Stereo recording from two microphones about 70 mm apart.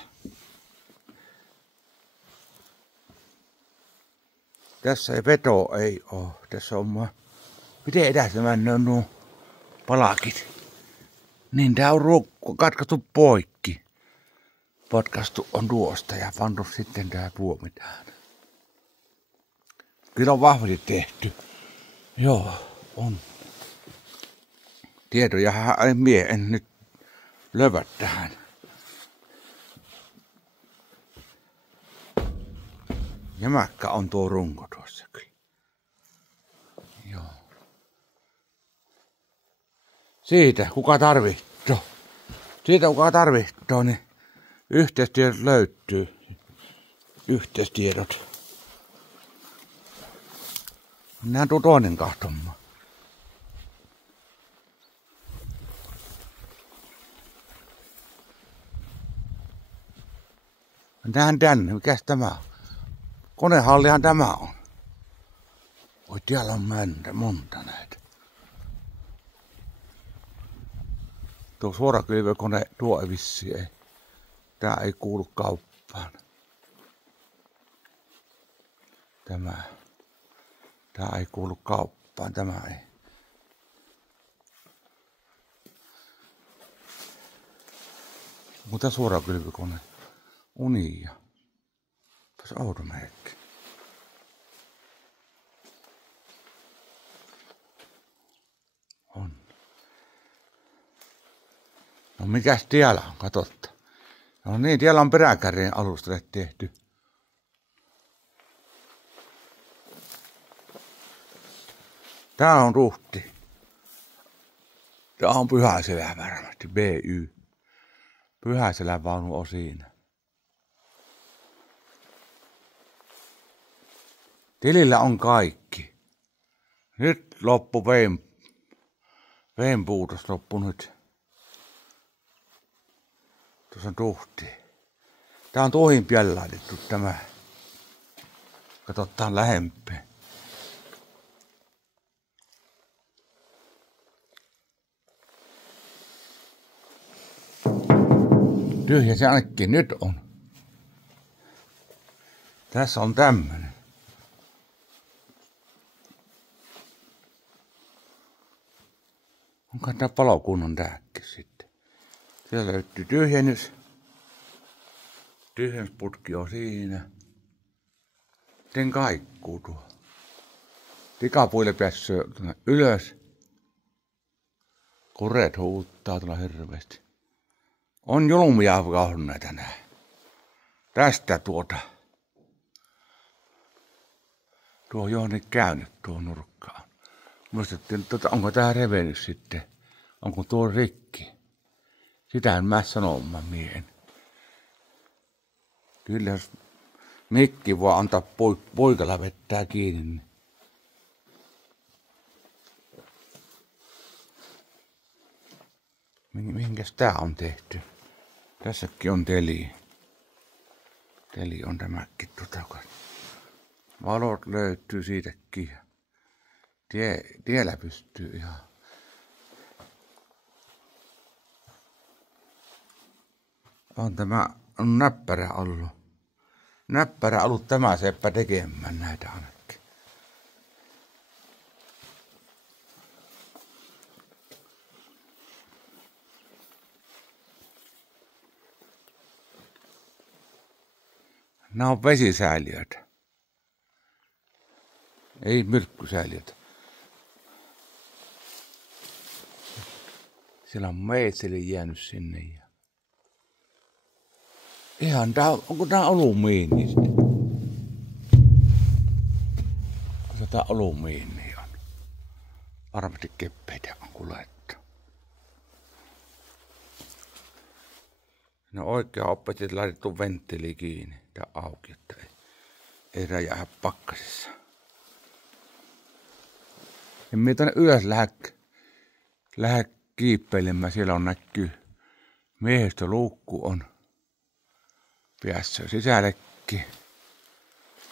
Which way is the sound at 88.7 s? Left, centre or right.
Left.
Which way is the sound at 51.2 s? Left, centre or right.
Left.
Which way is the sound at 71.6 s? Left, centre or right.
Left.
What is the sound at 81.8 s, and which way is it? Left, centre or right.
Speech, left.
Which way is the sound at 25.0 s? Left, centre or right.
Left.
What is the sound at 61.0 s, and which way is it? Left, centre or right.
A man's voice, left.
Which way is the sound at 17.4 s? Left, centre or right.
Left.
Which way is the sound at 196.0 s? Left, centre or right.
Left.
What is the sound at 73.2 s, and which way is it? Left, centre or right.
Speech, left.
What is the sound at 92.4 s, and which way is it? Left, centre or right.
Speech, left.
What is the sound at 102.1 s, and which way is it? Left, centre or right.
Speech, left.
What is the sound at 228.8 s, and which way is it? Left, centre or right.
Speech, left.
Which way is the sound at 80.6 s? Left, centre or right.
Left.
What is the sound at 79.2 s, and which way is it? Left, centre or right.
Speech, left.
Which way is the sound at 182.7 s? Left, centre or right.
Centre.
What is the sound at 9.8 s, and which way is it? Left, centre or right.
Speech, centre.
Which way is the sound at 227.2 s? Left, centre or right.
Left.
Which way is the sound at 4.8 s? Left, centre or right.
Left.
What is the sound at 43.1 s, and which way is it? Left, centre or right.
Speech, left.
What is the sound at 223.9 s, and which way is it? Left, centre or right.
A man's voice, left.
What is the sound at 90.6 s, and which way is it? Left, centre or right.
Speech, left.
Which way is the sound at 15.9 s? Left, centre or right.
Left.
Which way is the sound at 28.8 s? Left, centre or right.
Left.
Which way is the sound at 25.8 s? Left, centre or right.
Centre.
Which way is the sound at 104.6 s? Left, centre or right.
Left.